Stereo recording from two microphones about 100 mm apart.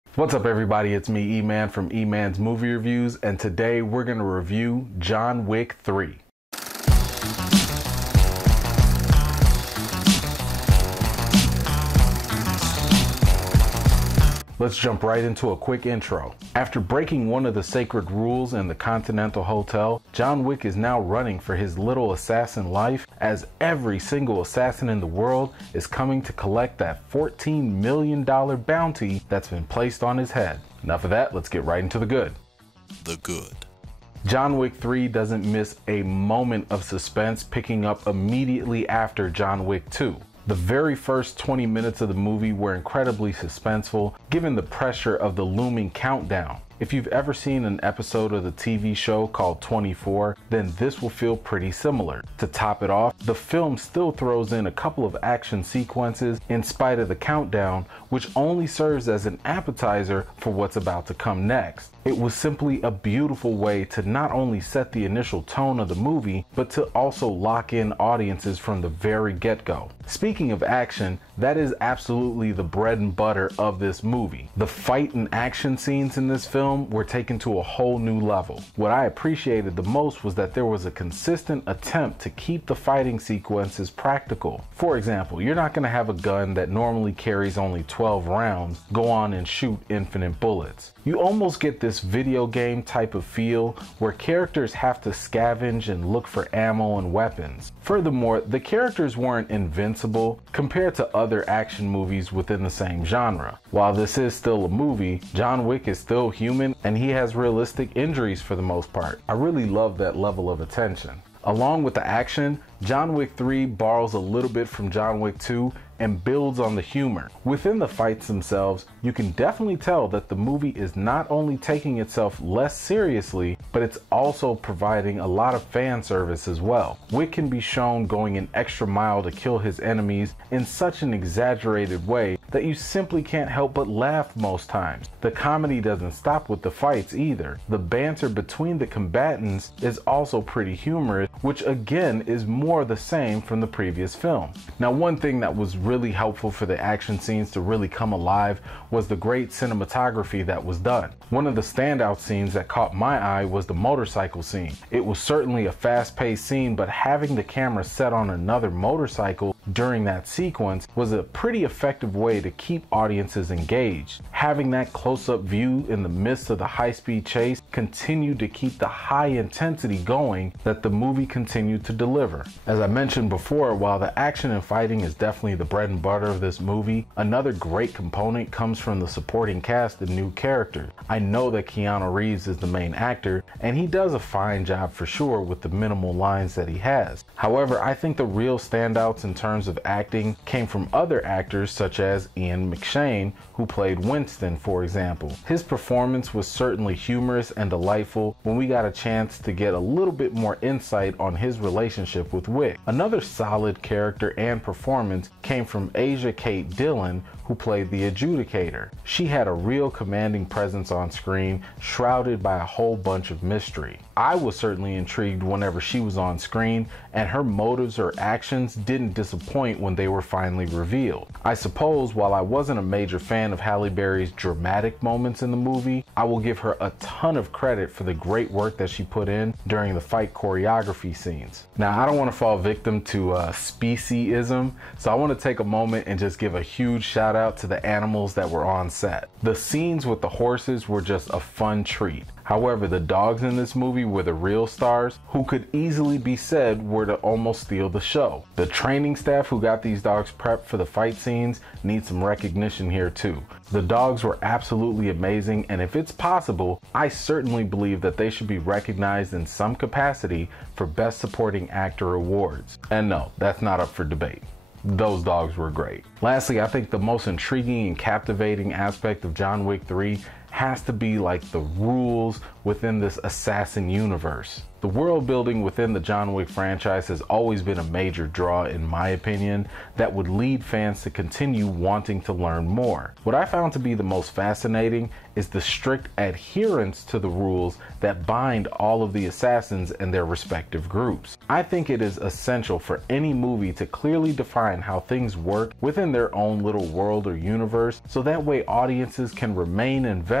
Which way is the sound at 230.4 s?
10° left (ahead or behind).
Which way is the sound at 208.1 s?
15° left (ahead or behind).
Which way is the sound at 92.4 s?
Centre (ahead or behind).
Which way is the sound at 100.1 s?
Centre (ahead or behind).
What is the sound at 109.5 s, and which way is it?
Speech, 35° right (ahead or behind).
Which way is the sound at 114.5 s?
25° left (ahead or behind).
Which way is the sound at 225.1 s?
25° left (ahead or behind).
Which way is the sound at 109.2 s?
20° right (ahead or behind).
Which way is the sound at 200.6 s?
10° left (ahead or behind).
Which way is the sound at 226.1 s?
5° left (ahead or behind).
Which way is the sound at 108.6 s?
25° left (ahead or behind).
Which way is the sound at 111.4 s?
5° left (ahead or behind).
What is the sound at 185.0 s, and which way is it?
Speech, 10° left (ahead or behind).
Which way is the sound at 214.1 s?
5° left (ahead or behind).